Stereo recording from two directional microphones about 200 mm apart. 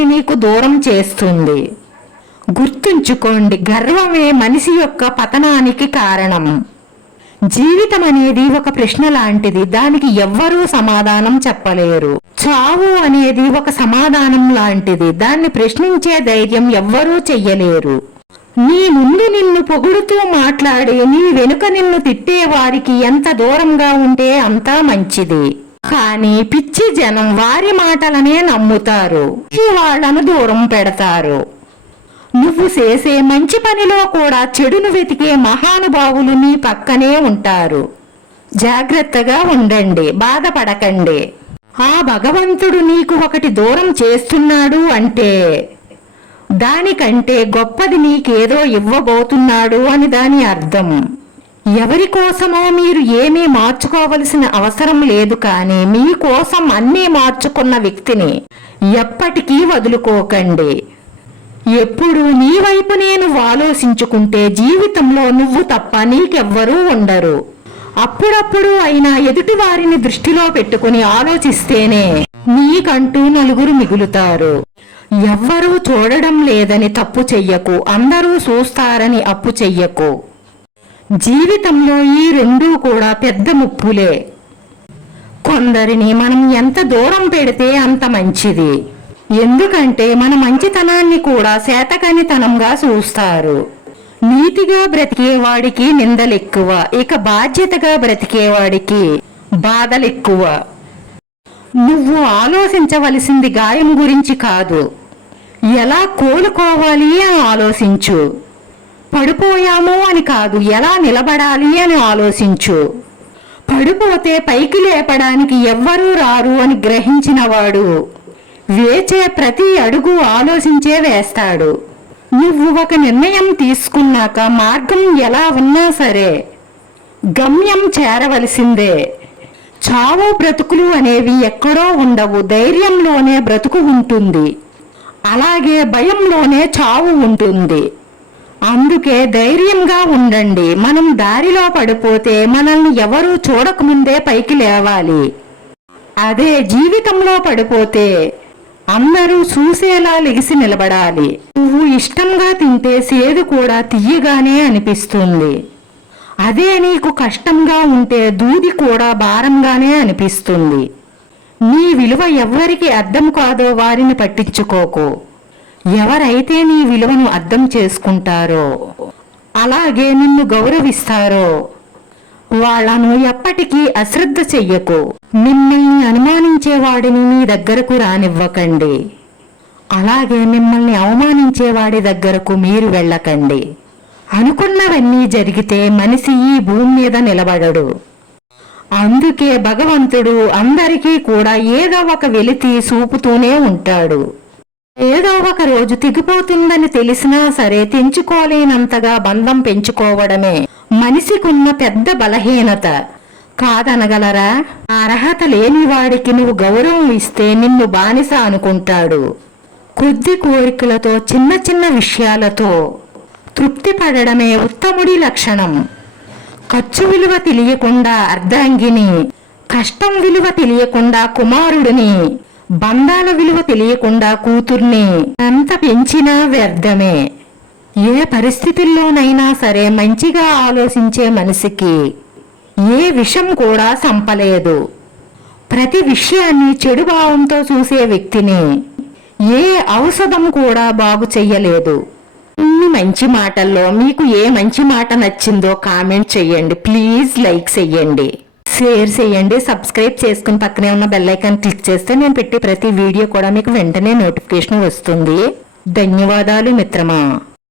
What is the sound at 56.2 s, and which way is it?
A woman's voice, 35° left (ahead or behind).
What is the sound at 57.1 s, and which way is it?
A woman's voice, 35° left (ahead or behind).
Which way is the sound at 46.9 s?
50° left (ahead or behind).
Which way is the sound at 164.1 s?
50° left (ahead or behind).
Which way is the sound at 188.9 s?
45° left (ahead or behind).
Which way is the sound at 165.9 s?
45° left (ahead or behind).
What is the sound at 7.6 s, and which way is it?
A woman's voice, 45° left (ahead or behind).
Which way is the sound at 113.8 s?
50° left (ahead or behind).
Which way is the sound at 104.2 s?
50° left (ahead or behind).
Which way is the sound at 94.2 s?
50° left (ahead or behind).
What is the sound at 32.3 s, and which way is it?
A woman's voice, 45° left (ahead or behind).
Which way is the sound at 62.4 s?
55° left (ahead or behind).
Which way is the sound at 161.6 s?
50° left (ahead or behind).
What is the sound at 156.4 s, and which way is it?
Speech, 45° left (ahead or behind).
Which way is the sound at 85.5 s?
50° left (ahead or behind).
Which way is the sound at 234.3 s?
45° left (ahead or behind).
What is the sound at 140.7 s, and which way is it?
A woman's voice, 40° left (ahead or behind).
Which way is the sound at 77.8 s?
40° left (ahead or behind).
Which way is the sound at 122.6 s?
40° left (ahead or behind).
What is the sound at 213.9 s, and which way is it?
A woman's voice, 50° left (ahead or behind).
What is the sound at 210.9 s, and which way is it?
A woman's voice, 55° left (ahead or behind).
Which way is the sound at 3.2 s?
45° left (ahead or behind).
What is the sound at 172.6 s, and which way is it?
Speech, 40° left (ahead or behind).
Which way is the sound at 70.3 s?
50° left (ahead or behind).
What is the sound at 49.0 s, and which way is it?
A woman's voice, 30° left (ahead or behind).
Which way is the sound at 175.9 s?
45° left (ahead or behind).